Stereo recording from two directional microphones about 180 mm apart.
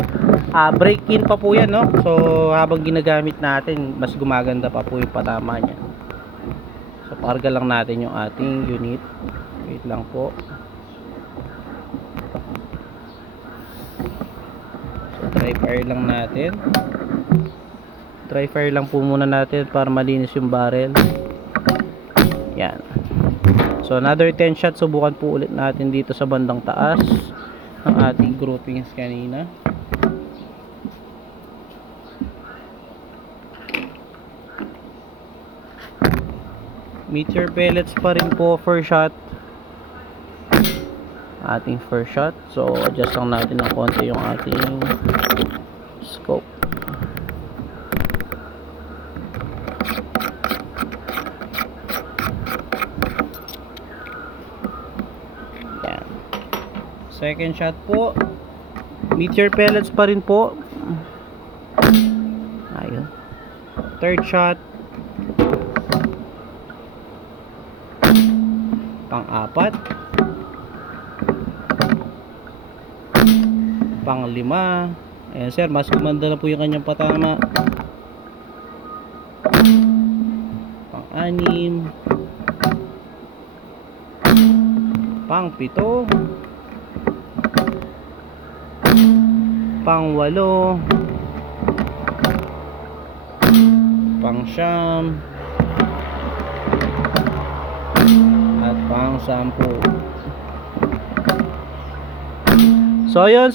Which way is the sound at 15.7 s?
65° right (ahead or behind).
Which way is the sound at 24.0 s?
40° right (ahead or behind).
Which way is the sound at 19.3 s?
40° right (ahead or behind).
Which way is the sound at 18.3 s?
50° right (ahead or behind).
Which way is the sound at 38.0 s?
35° right (ahead or behind).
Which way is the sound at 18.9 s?
20° right (ahead or behind).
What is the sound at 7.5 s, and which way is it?
Speech, 30° right (ahead or behind).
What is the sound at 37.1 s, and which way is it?
Speech, 65° right (ahead or behind).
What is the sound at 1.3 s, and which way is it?
Speech, 35° right (ahead or behind).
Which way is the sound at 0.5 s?
10° right (ahead or behind).